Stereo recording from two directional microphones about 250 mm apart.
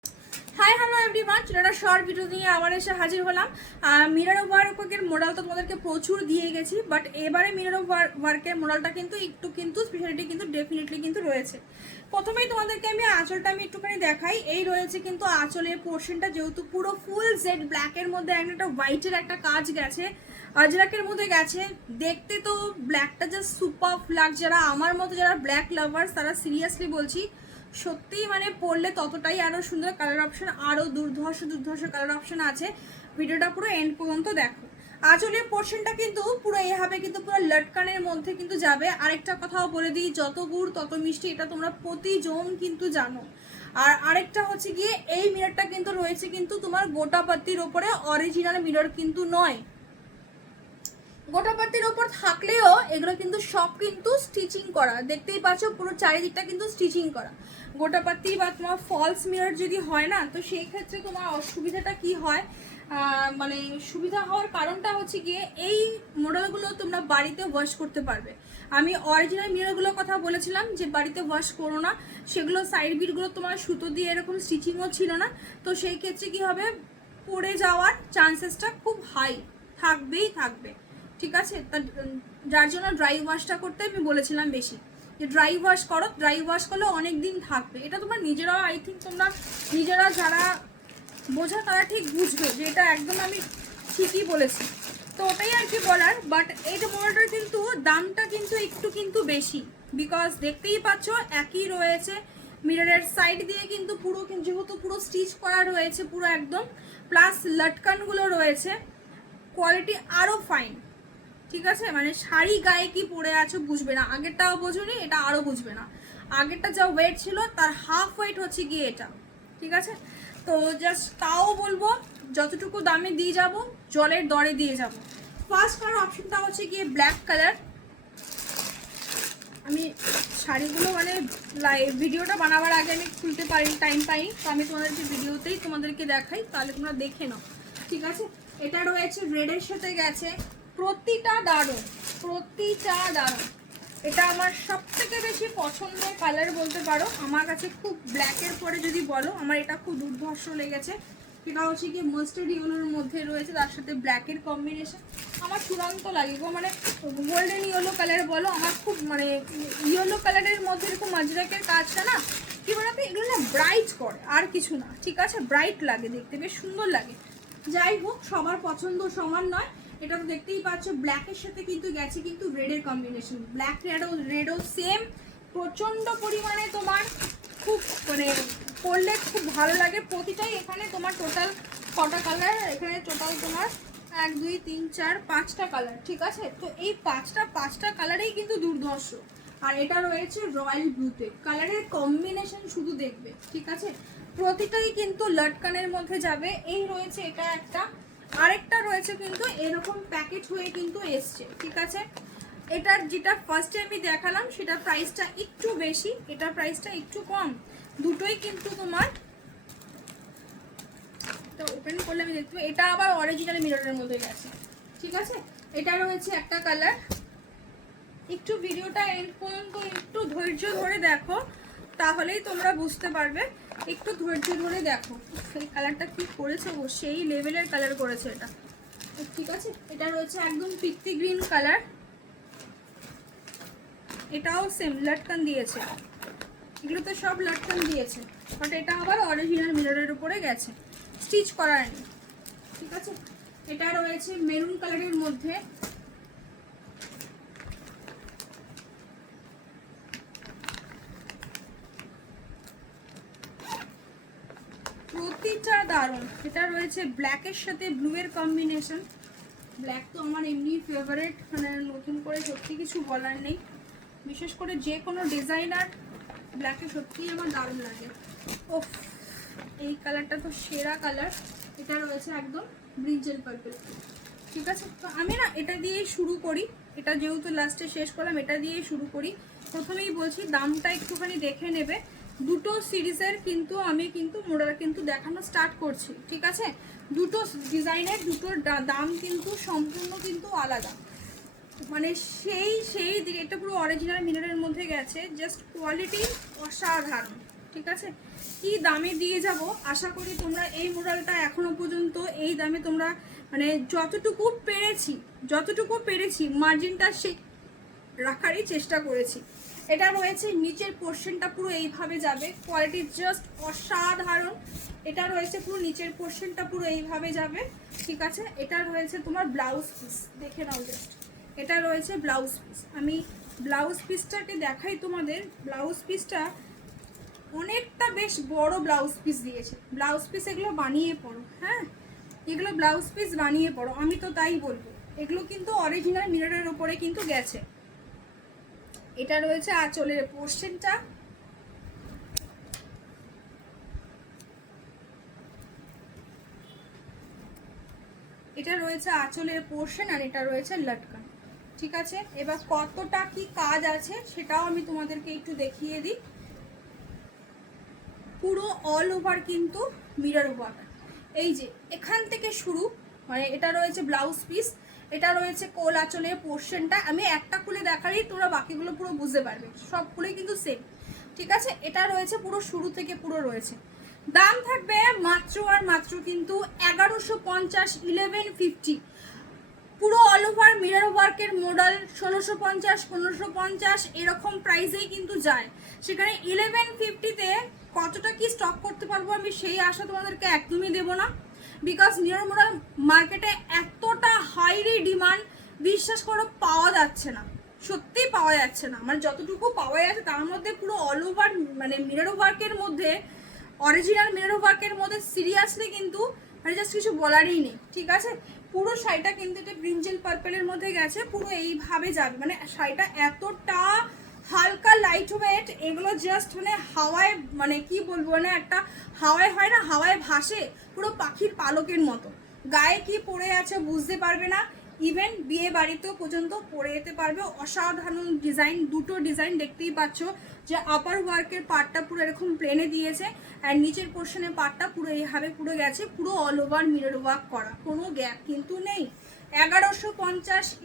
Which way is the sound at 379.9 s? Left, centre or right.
Centre.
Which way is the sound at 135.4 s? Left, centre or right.
Centre.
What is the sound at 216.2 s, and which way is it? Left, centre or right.
Speech, centre.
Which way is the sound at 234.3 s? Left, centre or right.
Centre.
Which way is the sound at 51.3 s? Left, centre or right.
Centre.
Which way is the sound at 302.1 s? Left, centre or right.
Centre.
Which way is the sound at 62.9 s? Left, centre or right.
Centre.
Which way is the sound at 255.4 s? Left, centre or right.
Centre.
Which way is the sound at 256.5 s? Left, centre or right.
Centre.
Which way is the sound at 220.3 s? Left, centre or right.
Centre.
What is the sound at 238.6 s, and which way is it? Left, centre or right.
A woman's voice, centre.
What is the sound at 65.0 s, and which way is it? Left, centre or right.
A woman's voice, centre.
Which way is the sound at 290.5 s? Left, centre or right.
Centre.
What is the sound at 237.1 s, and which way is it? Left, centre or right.
A woman's voice, centre.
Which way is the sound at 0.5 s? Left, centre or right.
Centre.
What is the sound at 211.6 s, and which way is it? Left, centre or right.
Speech, centre.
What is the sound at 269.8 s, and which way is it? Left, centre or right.
A woman's voice, centre.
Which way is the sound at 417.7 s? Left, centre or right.
Centre.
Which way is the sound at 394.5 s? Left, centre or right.
Centre.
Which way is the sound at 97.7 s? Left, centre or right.
Centre.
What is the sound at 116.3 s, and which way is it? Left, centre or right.
A woman's voice, centre.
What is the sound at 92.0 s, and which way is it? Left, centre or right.
Speech, centre.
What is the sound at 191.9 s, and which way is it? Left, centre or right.
A woman's voice, centre.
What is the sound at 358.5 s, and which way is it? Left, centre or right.
A woman's voice, centre.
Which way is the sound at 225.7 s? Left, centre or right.
Centre.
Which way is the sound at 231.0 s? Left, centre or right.
Centre.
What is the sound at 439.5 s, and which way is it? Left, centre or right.
A woman's voice, centre.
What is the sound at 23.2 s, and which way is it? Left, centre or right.
A woman's voice, centre.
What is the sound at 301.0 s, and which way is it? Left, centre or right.
A woman's voice, centre.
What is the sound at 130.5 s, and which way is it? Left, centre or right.
A woman's voice, centre.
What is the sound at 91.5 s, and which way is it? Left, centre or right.
A woman's voice, centre.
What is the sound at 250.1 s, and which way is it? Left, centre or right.
Crushing, centre.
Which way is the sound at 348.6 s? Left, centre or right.
Centre.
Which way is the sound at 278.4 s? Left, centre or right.
Centre.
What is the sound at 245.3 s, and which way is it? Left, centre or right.
A woman's voice, centre.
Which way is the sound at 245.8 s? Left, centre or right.
Centre.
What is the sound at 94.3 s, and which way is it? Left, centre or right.
A woman's voice, centre.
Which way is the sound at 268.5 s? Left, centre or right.
Left.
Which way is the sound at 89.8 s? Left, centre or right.
Centre.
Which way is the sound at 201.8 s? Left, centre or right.
Centre.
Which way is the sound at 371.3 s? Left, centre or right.
Centre.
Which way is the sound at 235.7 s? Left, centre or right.
Centre.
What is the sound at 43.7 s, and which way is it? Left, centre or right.
A woman's voice, centre.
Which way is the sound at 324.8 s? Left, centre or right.
Centre.